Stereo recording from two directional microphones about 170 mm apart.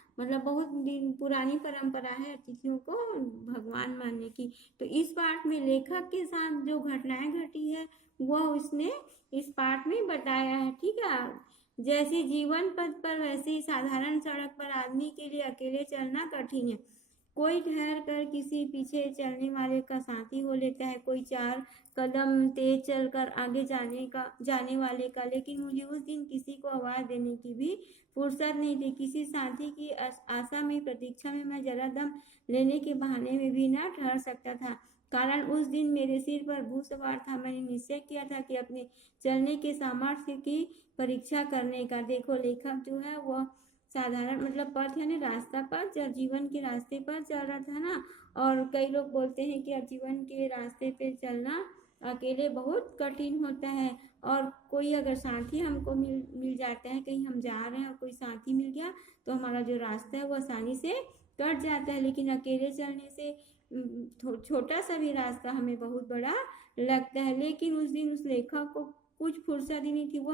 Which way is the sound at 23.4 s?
40° left (ahead or behind).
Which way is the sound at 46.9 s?
35° left (ahead or behind).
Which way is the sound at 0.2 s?
45° left (ahead or behind).